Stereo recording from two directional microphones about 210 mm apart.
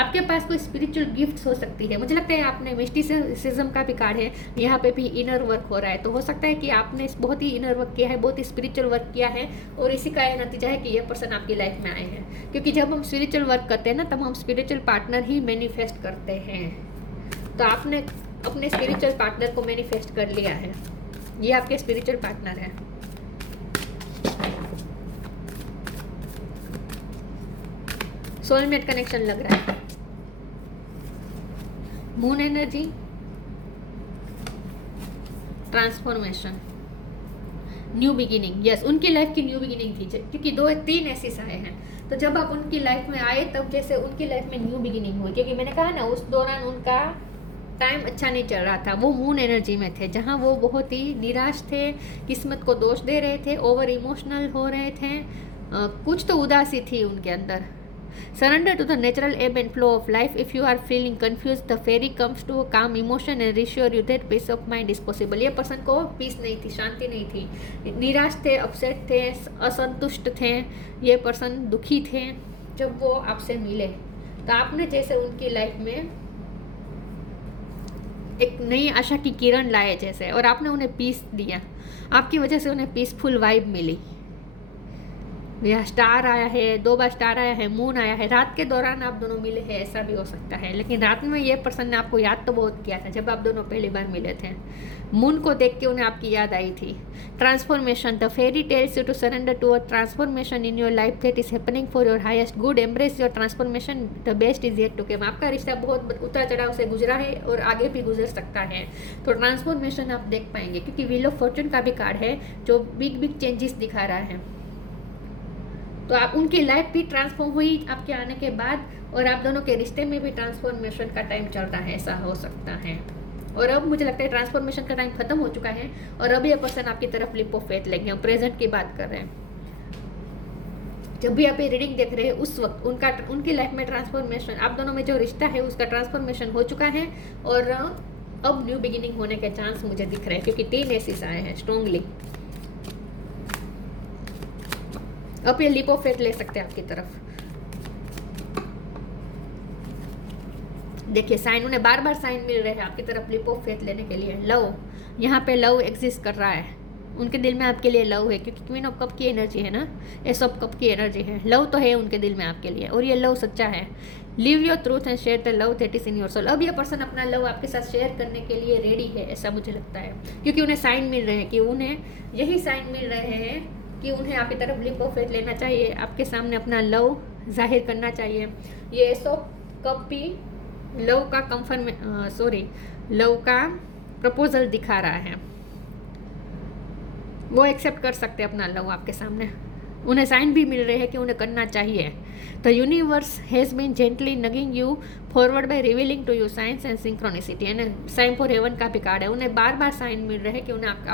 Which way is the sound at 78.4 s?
50° left (ahead or behind).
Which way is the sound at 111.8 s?
55° left (ahead or behind).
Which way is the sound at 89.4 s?
50° left (ahead or behind).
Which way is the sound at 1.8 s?
50° left (ahead or behind).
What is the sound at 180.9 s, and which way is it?
A woman's voice, 50° left (ahead or behind).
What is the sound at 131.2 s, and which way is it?
A woman's voice, 45° left (ahead or behind).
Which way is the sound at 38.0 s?
50° left (ahead or behind).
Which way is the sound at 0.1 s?
55° left (ahead or behind).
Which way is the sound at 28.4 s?
50° left (ahead or behind).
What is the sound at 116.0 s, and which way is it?
A woman's voice, 55° left (ahead or behind).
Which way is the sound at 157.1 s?
50° left (ahead or behind).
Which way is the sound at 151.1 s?
50° left (ahead or behind).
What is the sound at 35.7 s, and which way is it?
A woman's voice, 50° left (ahead or behind).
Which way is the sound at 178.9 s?
40° left (ahead or behind).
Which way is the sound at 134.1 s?
50° left (ahead or behind).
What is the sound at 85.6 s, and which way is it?
A woman's voice, 50° left (ahead or behind).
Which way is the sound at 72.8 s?
45° left (ahead or behind).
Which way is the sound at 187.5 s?
50° left (ahead or behind).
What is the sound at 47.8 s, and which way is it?
A woman's voice, 45° left (ahead or behind).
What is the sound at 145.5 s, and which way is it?
A woman's voice, 50° left (ahead or behind).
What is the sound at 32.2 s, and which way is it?
A woman's voice, 50° left (ahead or behind).